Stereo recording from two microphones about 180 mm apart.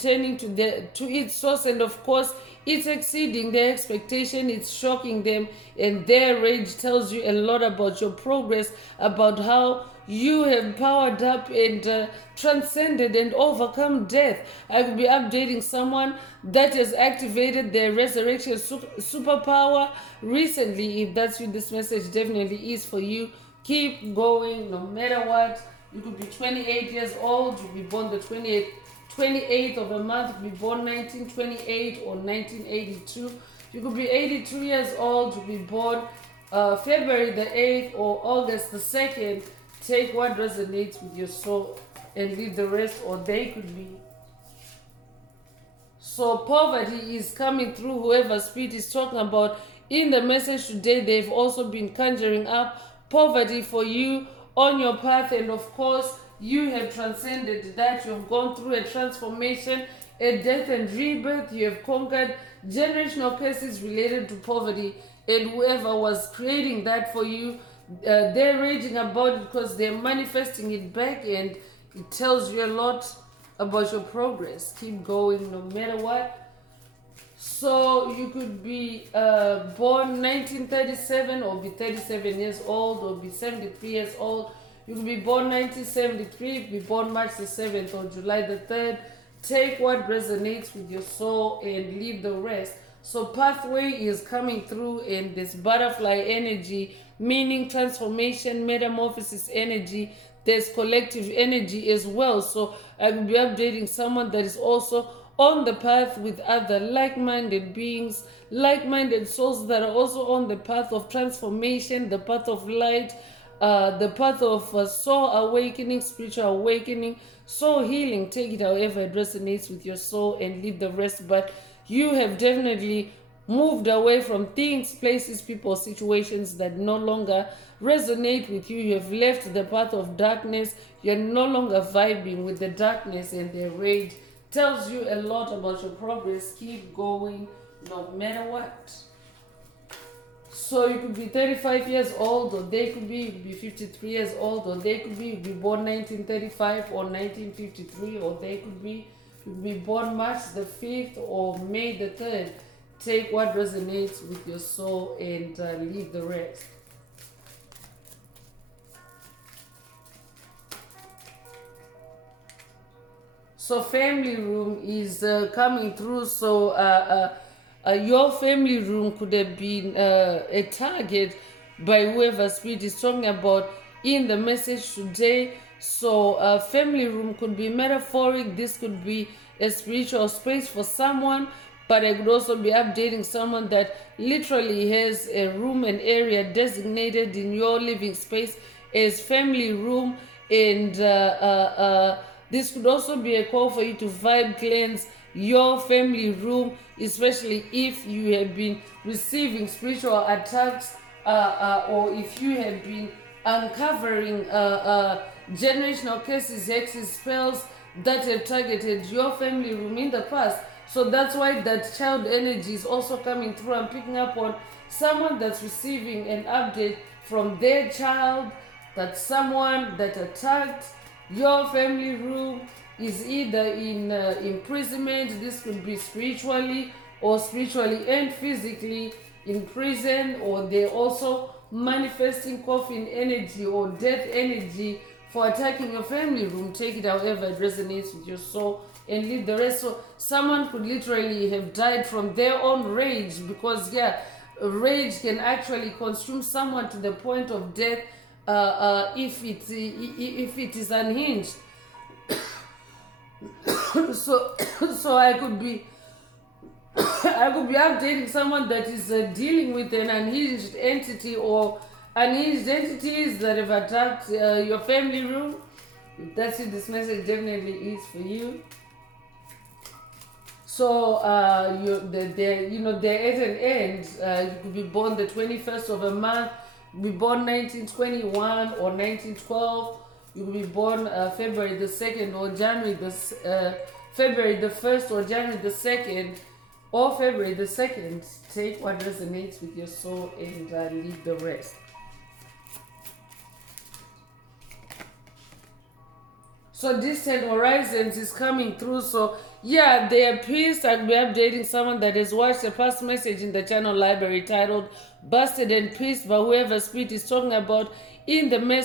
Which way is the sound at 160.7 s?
5° left (ahead or behind).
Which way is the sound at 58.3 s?
30° left (ahead or behind).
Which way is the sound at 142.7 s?
25° left (ahead or behind).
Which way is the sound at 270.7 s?
25° left (ahead or behind).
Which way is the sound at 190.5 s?
35° left (ahead or behind).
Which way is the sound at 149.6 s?
25° left (ahead or behind).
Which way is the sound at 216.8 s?
25° left (ahead or behind).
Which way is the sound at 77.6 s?
25° left (ahead or behind).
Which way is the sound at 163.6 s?
25° left (ahead or behind).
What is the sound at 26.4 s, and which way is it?
A woman's voice, 30° left (ahead or behind).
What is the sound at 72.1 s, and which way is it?
A woman's voice, 20° left (ahead or behind).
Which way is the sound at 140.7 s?
30° left (ahead or behind).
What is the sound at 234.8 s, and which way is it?
Speech, 25° left (ahead or behind).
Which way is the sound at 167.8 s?
30° left (ahead or behind).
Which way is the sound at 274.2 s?
25° left (ahead or behind).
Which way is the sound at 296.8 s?
25° left (ahead or behind).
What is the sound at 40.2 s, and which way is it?
A woman's voice, 25° left (ahead or behind).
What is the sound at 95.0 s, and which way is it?
A woman's voice, 25° left (ahead or behind).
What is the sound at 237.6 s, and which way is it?
Speech, 25° left (ahead or behind).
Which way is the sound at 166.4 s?
15° left (ahead or behind).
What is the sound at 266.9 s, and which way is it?
A woman's voice, 25° left (ahead or behind).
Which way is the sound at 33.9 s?
25° left (ahead or behind).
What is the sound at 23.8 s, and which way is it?
A woman's voice, 25° left (ahead or behind).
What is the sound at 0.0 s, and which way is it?
A woman's voice, 30° left (ahead or behind).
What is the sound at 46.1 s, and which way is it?
A woman's voice, 25° left (ahead or behind).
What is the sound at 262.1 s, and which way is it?
A woman's voice, 20° left (ahead or behind).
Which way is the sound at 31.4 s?
30° left (ahead or behind).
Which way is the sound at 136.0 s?
30° left (ahead or behind).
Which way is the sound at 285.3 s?
25° left (ahead or behind).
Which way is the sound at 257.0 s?
20° left (ahead or behind).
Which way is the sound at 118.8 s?
30° left (ahead or behind).